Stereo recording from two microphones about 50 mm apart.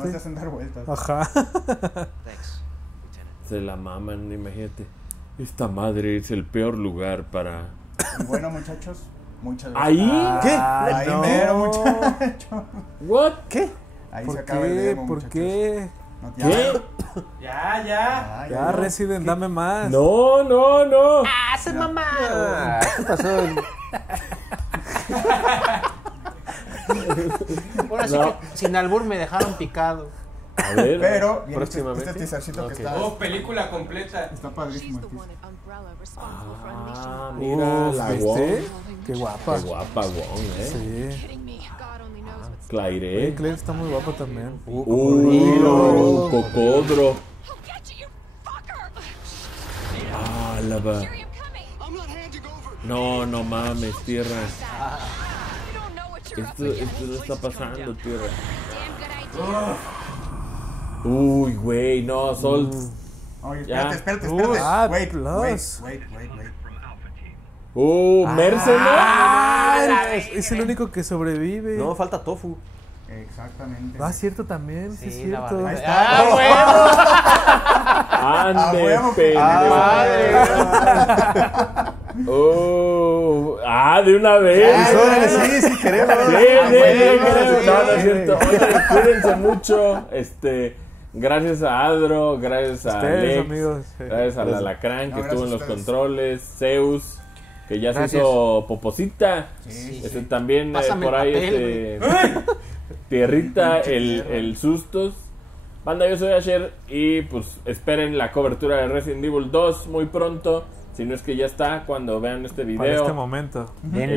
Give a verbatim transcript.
No te hacen dar vueltas. Ajá. Se la maman, imagínate. Esta madre es el peor lugar para... Bueno, muchachos, muchas gracias. ¿Ahí? Ah, ¿Qué? Ahí no. mero, muchachos. ¿What? ¿Qué? Ahí ¿Por se acaba qué? el demo, ¿Por muchachos. qué? No, ya. ¿Qué? Ya, ya. Ya, ya, ya Resident, ¿Qué? dame más. No, no, no. Ah, se mamaron. ¿Qué pasó? Ahora sí no. que sin albur me dejaron picado. A ver, pero próximamente este teasercito okay. que está. Oh, película completa. Está padrísimo. Ah, mira, uh, la ¿viste? Qué guapa. Qué guapa, Wong, eh. Sí. Claire. Claire está muy guapa también. Uh, uh, uh Cocodro. Ah, la va. No, no mames, tierra. Ah. Esto, esto no está pasando, tierra. Oh. Uy, güey, no, Sol. Uh. Oye, espérate, espérate, espérate. Uh, wait, wait, wait, wait, wait. Uh, Mercenario. Ah, es, es el único que sobrevive. No, falta Tofu. Exactamente. Ah, cierto también, sí, sí es cierto. Ahí está. ¡Ah, huevo! ¡Ande, pendejo! Oh, ah, de una vez. Ah, sí, sí, queremos. Sí, sí, sí, no, no es cierto. Oye, cuídense mucho. Este, gracias a Adro, gracias a ustedes, Alex, amigos. Gracias al Alacrán que no, estuvo en los controles, Zeus, que ya gracias. se hizo poposita. Sí, este sí. también eh, por ahí papel, este Tierrita, el, el Sustos. Banda, yo soy Asher y pues esperen la cobertura de Resident Evil dos muy pronto. Si no es que ya está cuando vean este video. Para este momento. Bien.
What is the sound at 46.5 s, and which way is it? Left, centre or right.
Speech, left.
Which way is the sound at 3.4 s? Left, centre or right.
Left.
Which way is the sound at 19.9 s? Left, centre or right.
Left.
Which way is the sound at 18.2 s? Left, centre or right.
Centre.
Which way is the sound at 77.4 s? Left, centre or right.
Centre.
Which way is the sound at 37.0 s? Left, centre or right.
Left.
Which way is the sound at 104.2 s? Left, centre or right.
Left.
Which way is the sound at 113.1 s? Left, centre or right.
Centre.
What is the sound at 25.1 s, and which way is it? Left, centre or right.
Speech, right.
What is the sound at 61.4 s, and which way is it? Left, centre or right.
Speech, left.